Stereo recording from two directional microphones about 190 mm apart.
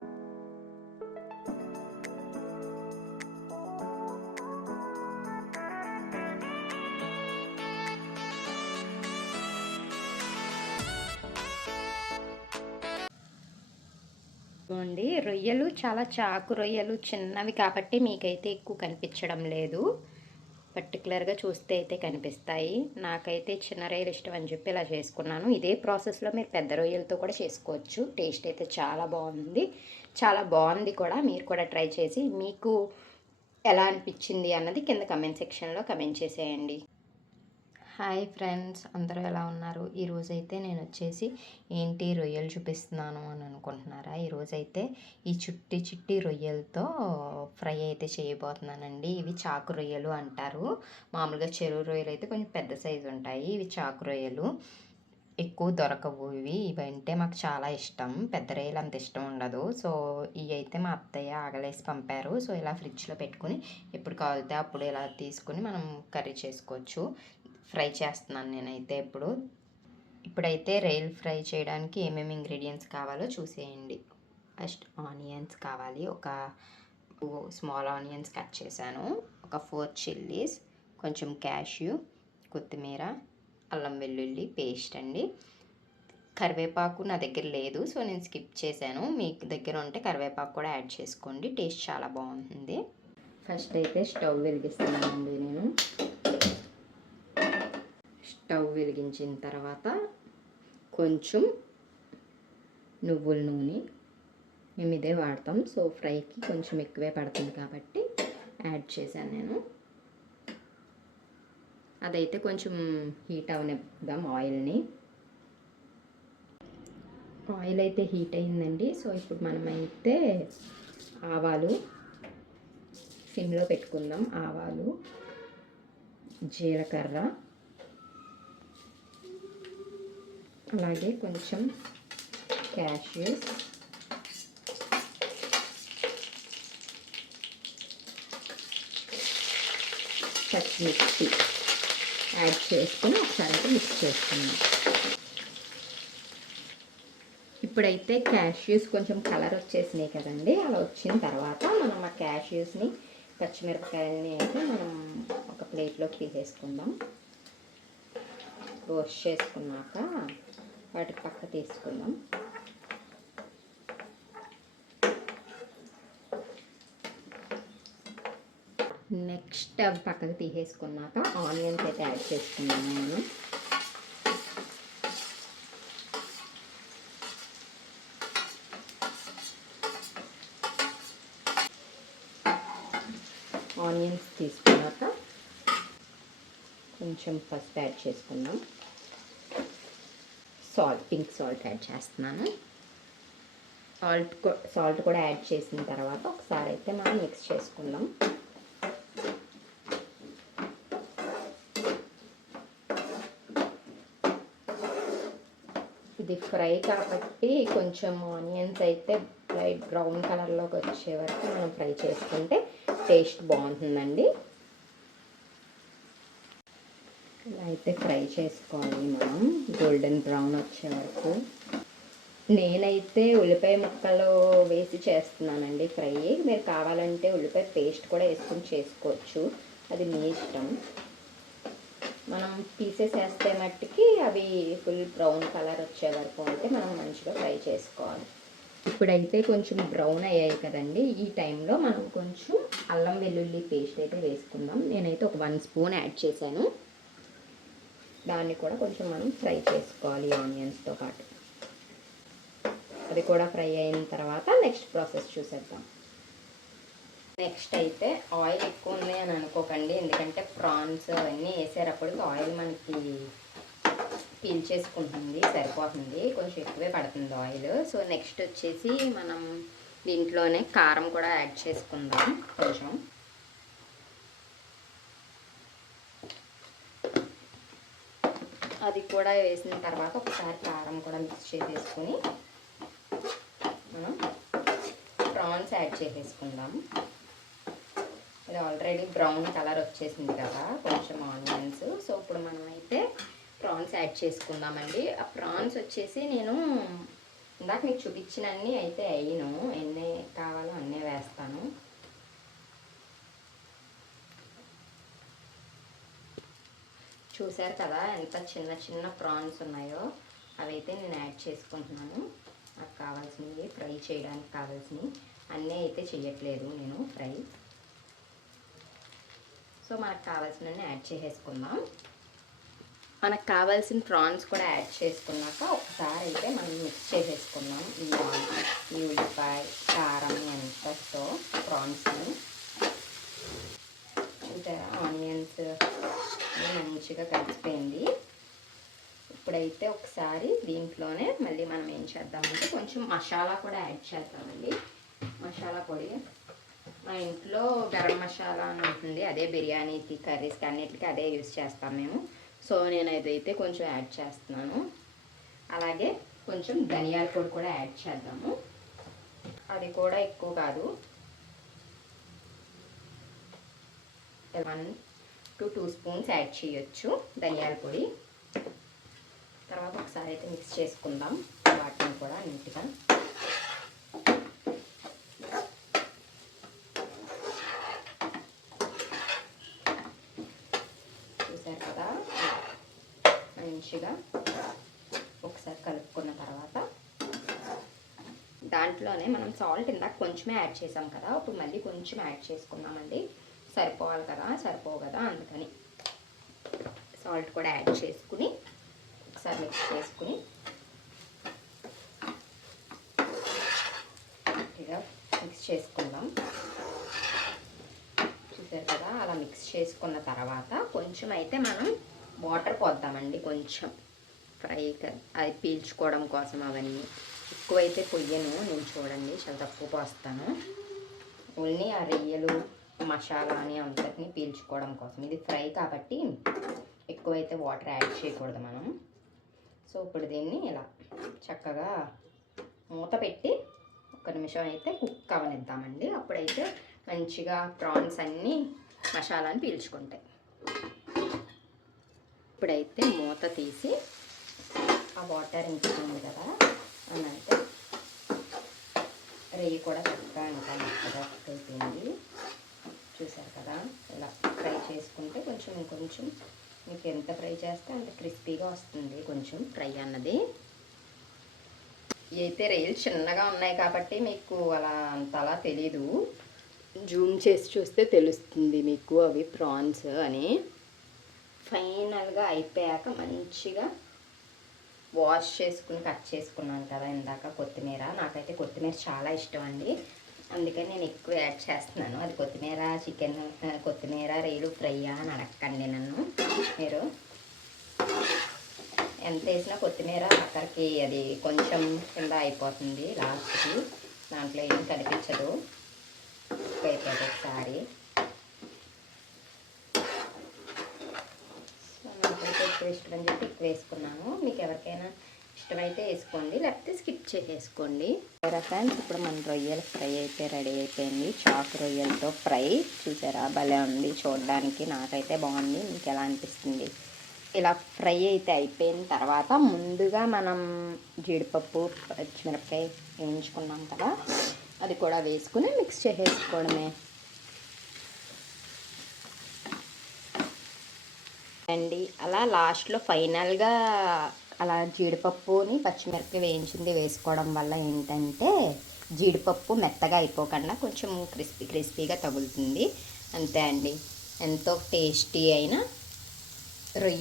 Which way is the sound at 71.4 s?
5° left (ahead or behind).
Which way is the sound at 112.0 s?
60° right (ahead or behind).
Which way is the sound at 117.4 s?
65° right (ahead or behind).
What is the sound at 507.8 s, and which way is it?
Speech, 60° left (ahead or behind).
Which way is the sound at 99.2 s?
60° right (ahead or behind).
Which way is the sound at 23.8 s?
10° left (ahead or behind).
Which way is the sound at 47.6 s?
5° left (ahead or behind).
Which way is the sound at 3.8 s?
Centre (ahead or behind).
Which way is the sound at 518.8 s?
25° right (ahead or behind).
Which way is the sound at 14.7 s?
10° left (ahead or behind).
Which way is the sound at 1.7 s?
Centre (ahead or behind).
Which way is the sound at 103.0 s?
55° right (ahead or behind).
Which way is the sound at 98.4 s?
50° right (ahead or behind).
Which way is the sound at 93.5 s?
55° right (ahead or behind).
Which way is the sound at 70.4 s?
5° left (ahead or behind).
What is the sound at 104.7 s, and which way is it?
A woman's voice, 50° right (ahead or behind).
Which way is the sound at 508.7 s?
15° right (ahead or behind).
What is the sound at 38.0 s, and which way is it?
A woman's voice, centre (ahead or behind).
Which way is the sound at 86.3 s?
Centre (ahead or behind).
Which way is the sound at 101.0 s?
40° right (ahead or behind).